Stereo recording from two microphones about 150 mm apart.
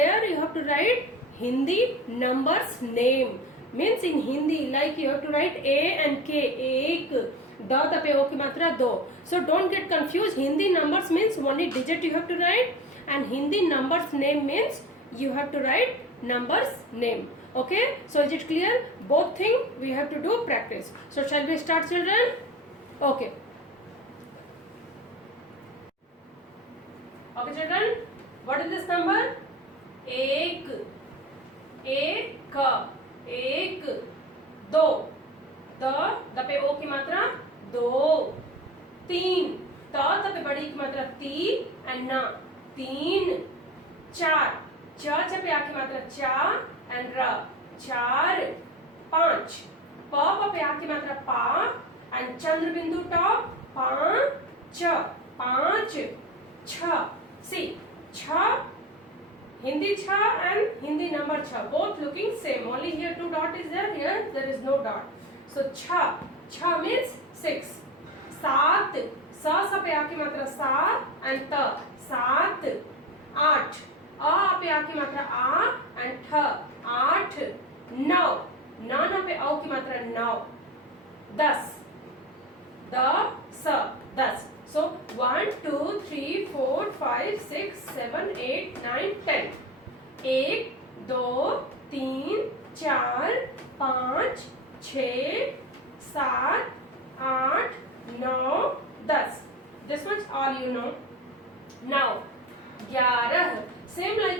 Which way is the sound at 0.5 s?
55° left (ahead or behind).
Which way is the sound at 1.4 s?
50° left (ahead or behind).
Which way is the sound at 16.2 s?
55° left (ahead or behind).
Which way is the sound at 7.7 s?
50° left (ahead or behind).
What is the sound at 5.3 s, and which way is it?
A woman's voice, 50° left (ahead or behind).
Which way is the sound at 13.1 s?
55° left (ahead or behind).